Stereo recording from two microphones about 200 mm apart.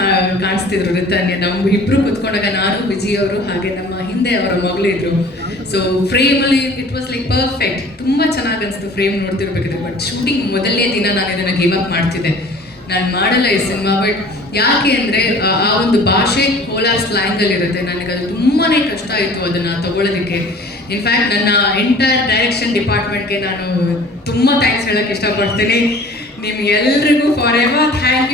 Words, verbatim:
ಕಾಣಿಸ್ತಿದ್ರು ರಿತಾನ್ಯ. ನಾವು ಇಬ್ರು ಕುತ್ಕೊಂಡಾಗ ನಾನು, ವಿಜಯ್ ಅವರು ಹಾಗೆ ನಮ್ಮ ಹಿಂದೆ ಅವರ ಮಗಳಿದ್ರು. So ಫ್ರೇಮಲ್ಲಿ it was like perfect. ತುಂಬ ಚೆನ್ನಾಗಿ ಅನಿಸ್ತು ಫ್ರೇಮ್ ನೋಡ್ತಿರ್ಬೇಕಿದ್ರೆ. ಬಟ್ ಶೂಟಿಂಗ್ ಮೊದಲನೇ ದಿನ ನಾನು ಇದನ್ನು ಗಿವ್ ಅಪ್ ಮಾಡ್ತಿದ್ದೆ, ನಾನು ಮಾಡಲ್ಲ ಈ ಸಿನಿಮಾ. ಬಟ್ ಯಾಕೆ ಅಂದರೆ ಆ ಒಂದು ಭಾಷೆ ಕೋಲಾರ ಸ್ಲ್ಯಾಂಗಲ್ಲಿ ಇರುತ್ತೆ. ನನಗೆ ಅದು ತುಂಬಾ ಕಷ್ಟ ಆಯಿತು ಅದನ್ನು ತಗೊಳ್ಳೋದಕ್ಕೆ. ಇನ್ಫ್ಯಾಕ್ಟ್ ನನ್ನ ಎಂಟೈರ್ ಡೈರೆಕ್ಷನ್ ಡಿಪಾರ್ಟ್ಮೆಂಟ್ಗೆ ನಾನು ತುಂಬ ಥ್ಯಾಂಕ್ಸ್ ಹೇಳೋಕ್ಕೆ ಇಷ್ಟಪಡ್ತೀನಿ. ನಿಮ್ಗೆಲ್ರಿಗೂ ಫಾರ್ ಎವರ್ ಥ್ಯಾಂಕ್ ಯು.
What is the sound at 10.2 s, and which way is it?
A man's voice, 55° left (ahead or behind).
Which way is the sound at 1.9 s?
55° left (ahead or behind).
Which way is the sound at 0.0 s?
55° left (ahead or behind).